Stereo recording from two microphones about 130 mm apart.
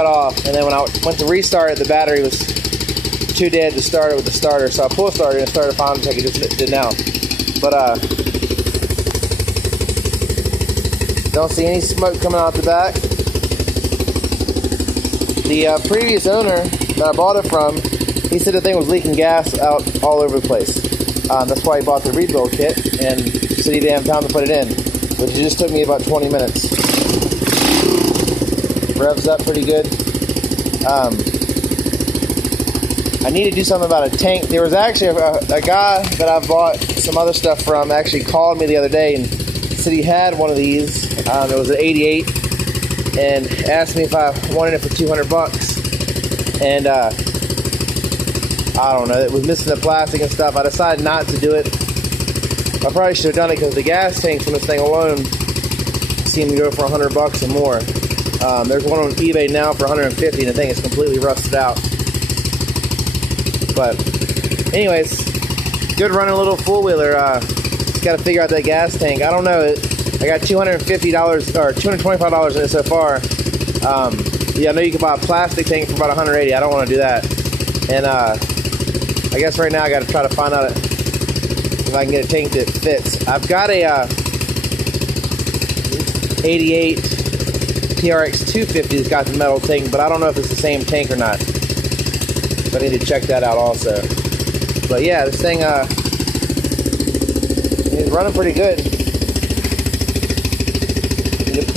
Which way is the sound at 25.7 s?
30° left (ahead or behind).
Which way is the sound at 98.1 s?
30° right (ahead or behind).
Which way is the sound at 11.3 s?
10° right (ahead or behind).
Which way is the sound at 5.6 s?
30° right (ahead or behind).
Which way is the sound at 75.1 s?
40° right (ahead or behind).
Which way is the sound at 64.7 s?
15° right (ahead or behind).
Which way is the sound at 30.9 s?
20° left (ahead or behind).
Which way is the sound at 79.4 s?
20° right (ahead or behind).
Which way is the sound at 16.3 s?
30° left (ahead or behind).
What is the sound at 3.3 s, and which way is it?
Speech, 15° right (ahead or behind).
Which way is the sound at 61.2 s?
20° right (ahead or behind).